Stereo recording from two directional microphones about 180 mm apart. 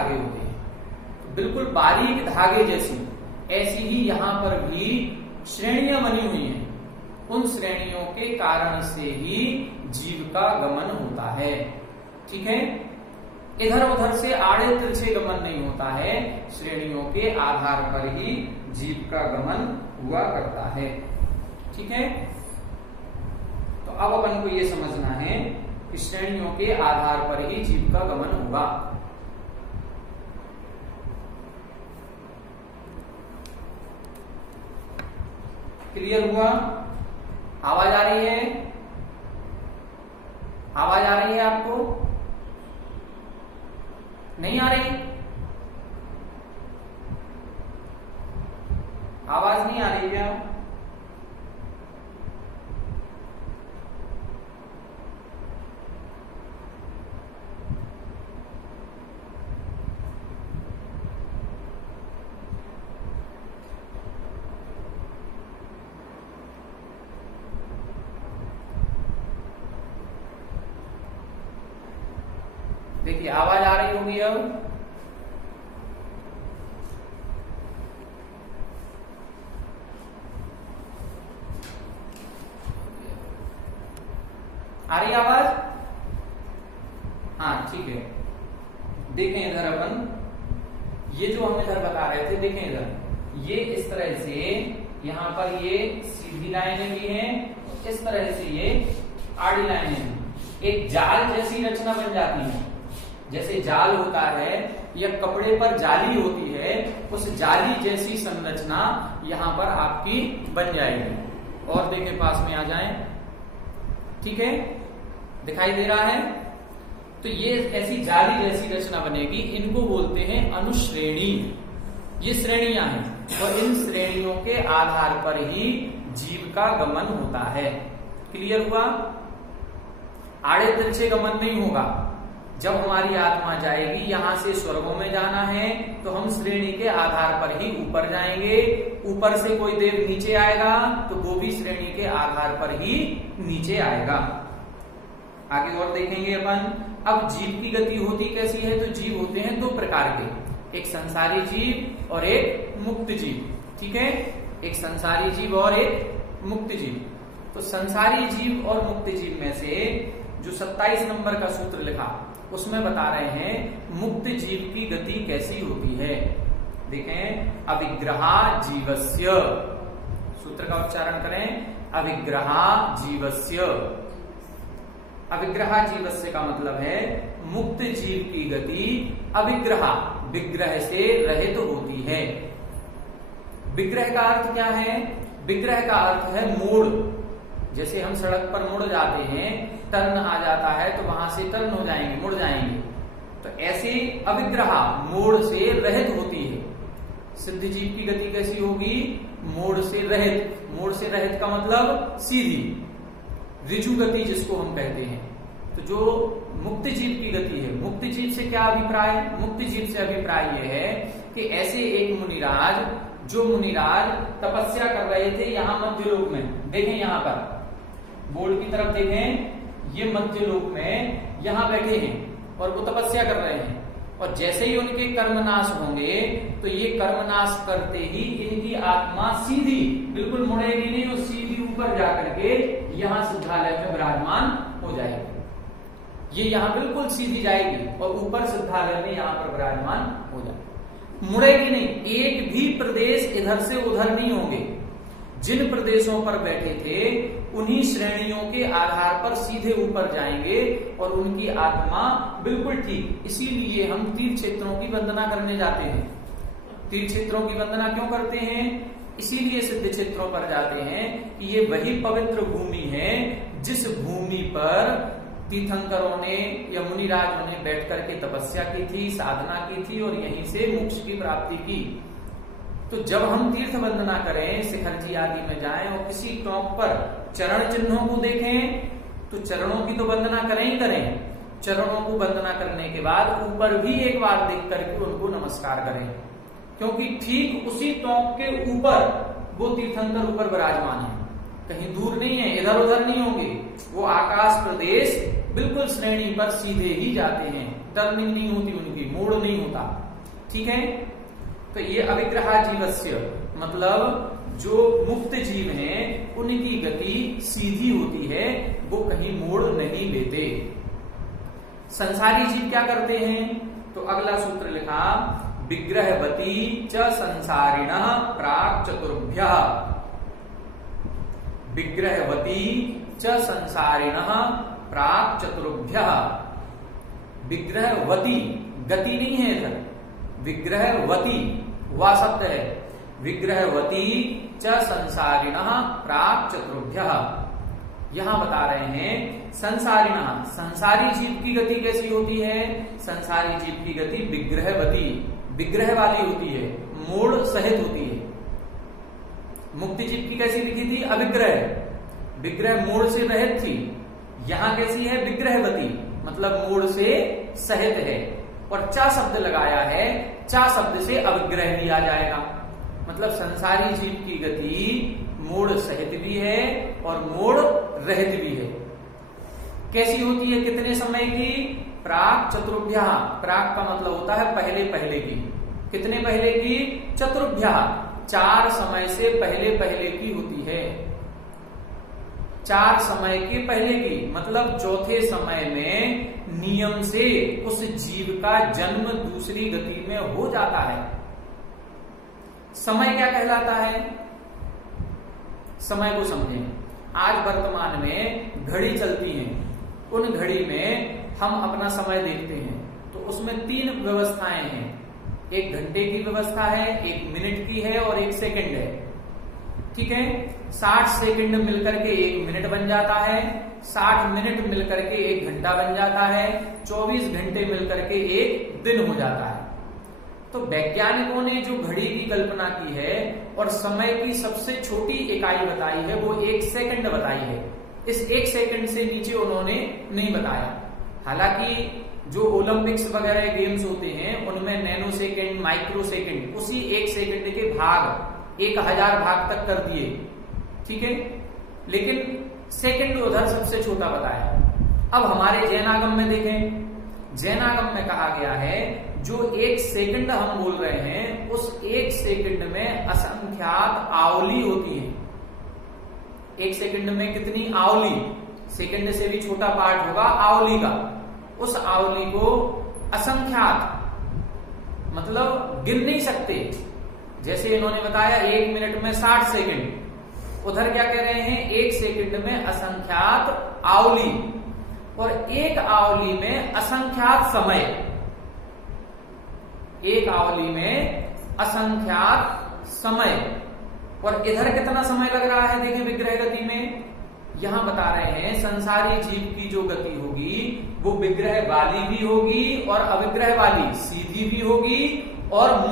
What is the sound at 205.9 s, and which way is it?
Speech, 15° right (ahead or behind).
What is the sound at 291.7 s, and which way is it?
A man's voice, 20° right (ahead or behind).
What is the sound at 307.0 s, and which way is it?
Speech, 20° right (ahead or behind).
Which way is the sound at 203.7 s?
20° right (ahead or behind).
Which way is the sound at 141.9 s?
15° right (ahead or behind).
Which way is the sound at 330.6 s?
15° right (ahead or behind).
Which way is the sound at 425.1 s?
20° right (ahead or behind).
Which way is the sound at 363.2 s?
20° right (ahead or behind).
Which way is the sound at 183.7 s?
20° right (ahead or behind).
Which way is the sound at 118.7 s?
25° right (ahead or behind).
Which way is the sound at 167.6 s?
15° right (ahead or behind).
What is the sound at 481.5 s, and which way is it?
A woman's voice, 20° right (ahead or behind).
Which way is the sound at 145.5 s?
15° right (ahead or behind).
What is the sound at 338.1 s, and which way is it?
A woman's voice, 15° right (ahead or behind).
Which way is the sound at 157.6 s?
20° right (ahead or behind).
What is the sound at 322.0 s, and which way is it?
Speech, 15° right (ahead or behind).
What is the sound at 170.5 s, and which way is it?
A man's voice, 15° right (ahead or behind).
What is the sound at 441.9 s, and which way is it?
A woman's voice, 20° right (ahead or behind).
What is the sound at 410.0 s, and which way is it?
A woman's voice, 20° right (ahead or behind).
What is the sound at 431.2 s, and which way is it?
A man's voice, 20° right (ahead or behind).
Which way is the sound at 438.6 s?
15° right (ahead or behind).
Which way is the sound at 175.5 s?
15° right (ahead or behind).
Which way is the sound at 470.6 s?
15° right (ahead or behind).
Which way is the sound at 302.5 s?
15° right (ahead or behind).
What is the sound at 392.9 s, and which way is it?
Speech, 15° right (ahead or behind).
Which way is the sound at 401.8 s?
15° right (ahead or behind).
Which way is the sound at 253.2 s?
20° right (ahead or behind).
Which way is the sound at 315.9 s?
15° right (ahead or behind).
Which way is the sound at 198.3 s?
20° right (ahead or behind).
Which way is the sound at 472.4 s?
15° right (ahead or behind).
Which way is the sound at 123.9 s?
20° right (ahead or behind).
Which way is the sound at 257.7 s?
15° right (ahead or behind).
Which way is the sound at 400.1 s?
15° right (ahead or behind).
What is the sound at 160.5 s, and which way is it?
A man's voice, 15° right (ahead or behind).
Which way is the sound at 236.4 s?
20° right (ahead or behind).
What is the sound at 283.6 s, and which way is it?
Speech, 15° right (ahead or behind).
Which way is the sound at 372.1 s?
15° right (ahead or behind).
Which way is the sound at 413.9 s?
15° right (ahead or behind).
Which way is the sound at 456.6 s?
15° right (ahead or behind).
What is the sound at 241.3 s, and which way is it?
A man's voice, 20° right (ahead or behind).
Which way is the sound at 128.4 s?
15° right (ahead or behind).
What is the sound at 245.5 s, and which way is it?
A man's voice, 20° right (ahead or behind).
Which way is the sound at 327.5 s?
20° right (ahead or behind).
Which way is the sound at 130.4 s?
15° right (ahead or behind).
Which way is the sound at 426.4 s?
15° right (ahead or behind).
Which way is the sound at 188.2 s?
20° right (ahead or behind).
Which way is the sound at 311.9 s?
15° right (ahead or behind).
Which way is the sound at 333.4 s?
15° right (ahead or behind).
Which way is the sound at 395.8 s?
15° right (ahead or behind).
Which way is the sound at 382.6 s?
20° right (ahead or behind).